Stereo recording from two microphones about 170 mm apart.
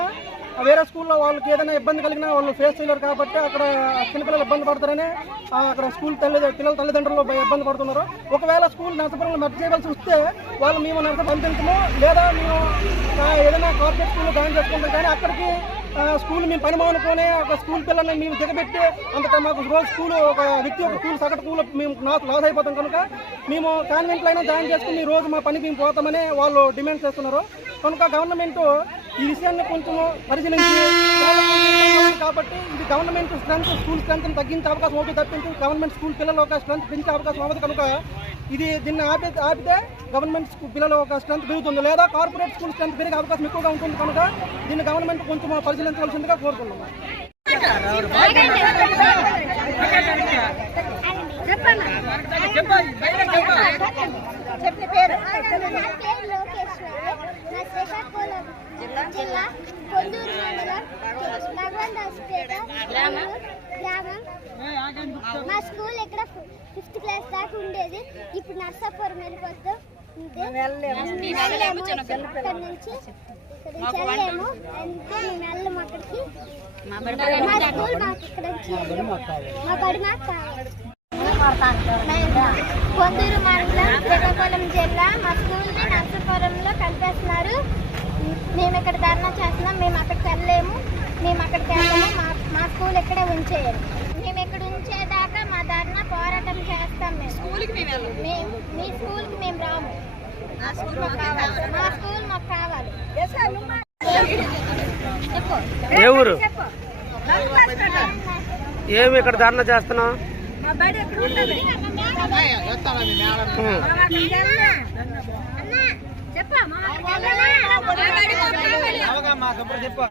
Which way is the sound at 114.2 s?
90° left.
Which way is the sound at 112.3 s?
30° right (ahead or behind).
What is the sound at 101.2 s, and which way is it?
A child's voice, 90° left.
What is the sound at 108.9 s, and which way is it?
Speech, 10° left (ahead or behind).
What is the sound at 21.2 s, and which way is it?
Speech, 40° left (ahead or behind).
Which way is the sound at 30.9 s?
60° left (ahead or behind).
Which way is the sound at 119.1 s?
40° left (ahead or behind).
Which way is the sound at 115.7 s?
90° left.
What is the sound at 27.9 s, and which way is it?
Speech, 20° left (ahead or behind).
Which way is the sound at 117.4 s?
90° left.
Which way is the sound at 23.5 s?
30° left (ahead or behind).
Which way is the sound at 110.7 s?
60° left (ahead or behind).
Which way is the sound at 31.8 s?
35° left (ahead or behind).